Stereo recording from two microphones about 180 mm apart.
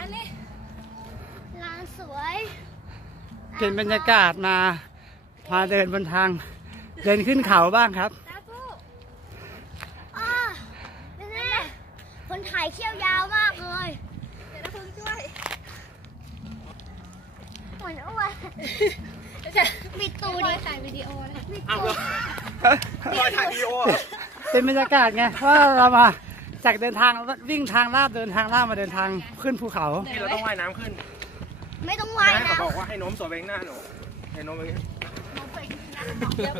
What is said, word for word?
อันนี้ลานสวยเป็นบรรยากาศมาพาเดินบนทางเดินขึ้นเขาบ้างครับคนถ่ายเขี้ยวยาวมากเลยเดี๋ยวนะพึ่งช่วยเหมือนอ้วนปิดตูดิถ่ายวิดีโอนะเอาเลยถ่ายวิดีโอเป็นบรรยากาศไงว่าเรามาจากเดินทางวิ่งทางลาดเดินทางลาดมาเดินทางขึ้นภูเขาที่เราต้องว่ายน้ำขึ้นไม่ต้องว่ายน้ำเขาบอกว่าให้โน้มตัวเองหน้าหนูให้โน้มอย่างนี้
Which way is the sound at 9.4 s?
15° right (ahead or behind).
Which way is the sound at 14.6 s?
10° right (ahead or behind).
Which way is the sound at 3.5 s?
5° right (ahead or behind).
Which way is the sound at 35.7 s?
5° left (ahead or behind).